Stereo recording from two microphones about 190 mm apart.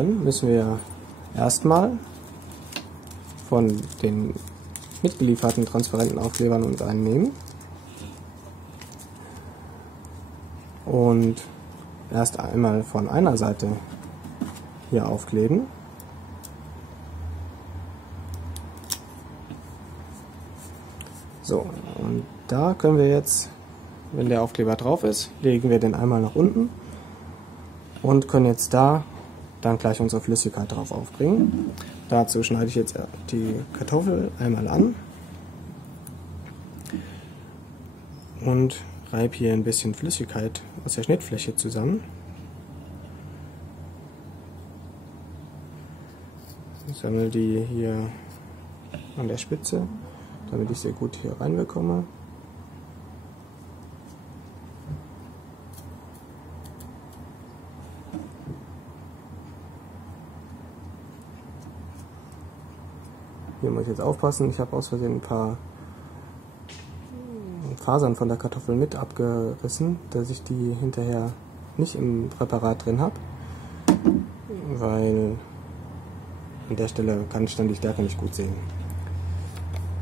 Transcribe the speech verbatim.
Dann müssen wir erstmal von den mitgelieferten transparenten Aufklebern uns einen nehmen und erst einmal von einer Seite hier aufkleben. So, und da können wir jetzt, wenn der Aufkleber drauf ist, legen wir den einmal nach unten und können jetzt da dann gleich unsere Flüssigkeit drauf aufbringen. Dazu schneide ich jetzt die Kartoffel einmal an und reibe hier ein bisschen Flüssigkeit aus der Schnittfläche zusammen. Ich sammle die hier an der Spitze, damit ich sie gut hier reinbekomme. Hier muss ich jetzt aufpassen, ich habe aus Versehen ein paar Fasern von der Kartoffel mit abgerissen, dass ich die hinterher nicht im Präparat drin habe, weil an der Stelle kann ich dann die Stärke nicht gut sehen.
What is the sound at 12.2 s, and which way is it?
Speech, 25° right (ahead or behind).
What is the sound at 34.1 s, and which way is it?
Speech, 60° left (ahead or behind).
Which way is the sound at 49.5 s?
30° right (ahead or behind).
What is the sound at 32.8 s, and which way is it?
Speech, 50° left (ahead or behind).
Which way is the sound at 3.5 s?
15° right (ahead or behind).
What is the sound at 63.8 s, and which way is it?
Speech, 15° right (ahead or behind).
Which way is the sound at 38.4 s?
35° left (ahead or behind).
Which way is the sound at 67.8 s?
20° right (ahead or behind).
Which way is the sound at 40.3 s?
45° left (ahead or behind).